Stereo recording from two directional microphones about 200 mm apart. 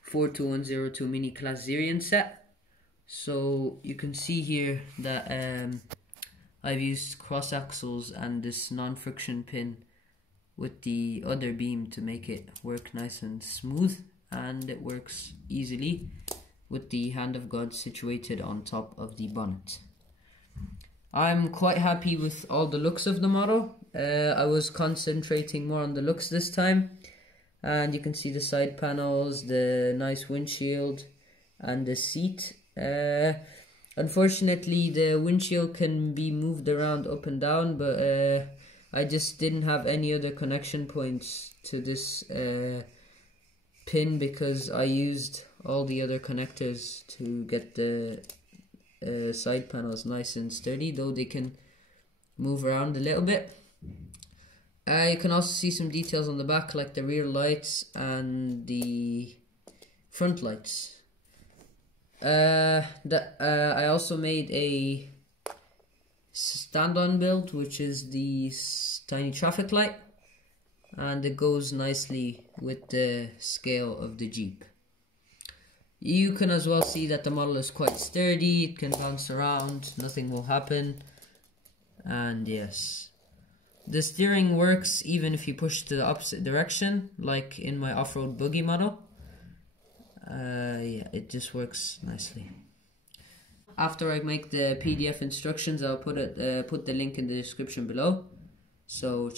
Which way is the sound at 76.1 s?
45° left (ahead or behind).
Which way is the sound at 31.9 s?
25° left (ahead or behind).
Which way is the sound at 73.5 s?
40° left (ahead or behind).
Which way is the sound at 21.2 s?
35° left (ahead or behind).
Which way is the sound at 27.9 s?
30° left (ahead or behind).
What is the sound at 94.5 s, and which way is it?
Speech, 40° left (ahead or behind).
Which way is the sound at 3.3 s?
55° left (ahead or behind).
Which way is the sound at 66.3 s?
40° left (ahead or behind).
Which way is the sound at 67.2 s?
40° left (ahead or behind).